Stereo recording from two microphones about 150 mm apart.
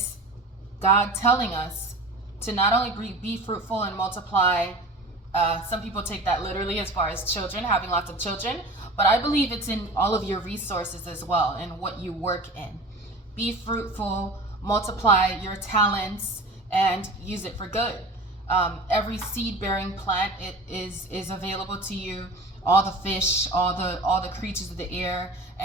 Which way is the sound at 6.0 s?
15° left (ahead or behind).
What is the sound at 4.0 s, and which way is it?
A woman's voice, 15° left (ahead or behind).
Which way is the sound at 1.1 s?
20° left (ahead or behind).